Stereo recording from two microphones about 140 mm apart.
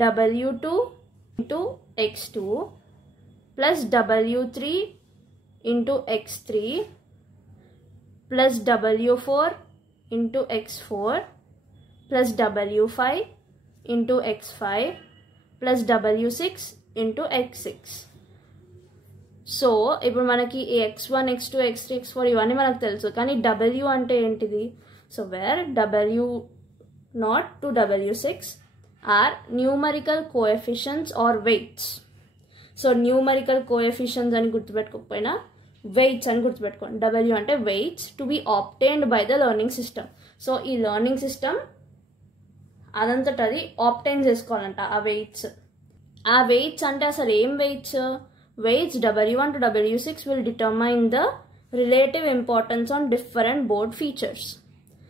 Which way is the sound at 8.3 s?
30° left (ahead or behind).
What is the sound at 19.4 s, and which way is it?
A woman's voice, 30° left (ahead or behind).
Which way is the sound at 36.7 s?
40° left (ahead or behind).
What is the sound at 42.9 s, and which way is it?
A woman's voice, 25° left (ahead or behind).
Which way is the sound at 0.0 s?
30° left (ahead or behind).